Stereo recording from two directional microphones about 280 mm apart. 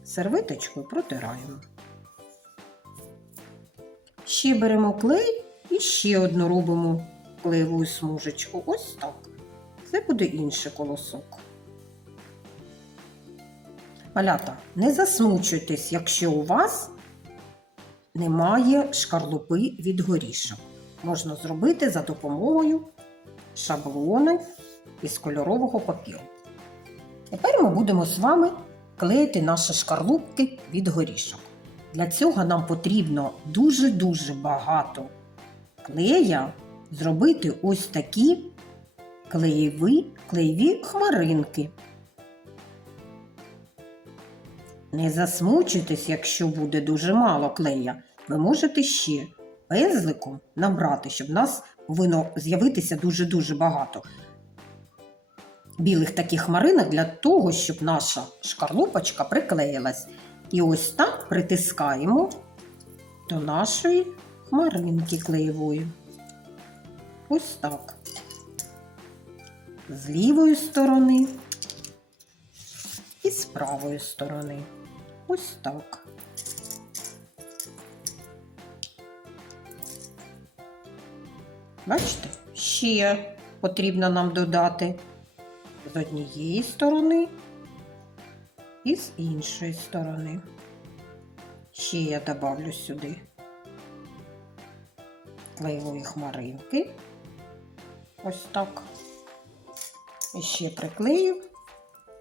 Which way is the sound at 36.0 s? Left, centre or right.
Centre.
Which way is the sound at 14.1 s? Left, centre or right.
Centre.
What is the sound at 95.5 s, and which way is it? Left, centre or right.
Speech, centre.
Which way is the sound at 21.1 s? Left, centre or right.
Centre.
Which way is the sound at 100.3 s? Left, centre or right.
Centre.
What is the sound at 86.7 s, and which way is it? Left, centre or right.
Speech, centre.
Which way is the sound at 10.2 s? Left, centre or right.
Centre.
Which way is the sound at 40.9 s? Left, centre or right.
Centre.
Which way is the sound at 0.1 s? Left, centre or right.
Centre.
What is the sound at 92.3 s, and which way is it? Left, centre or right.
Speech, centre.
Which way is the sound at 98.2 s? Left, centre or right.
Centre.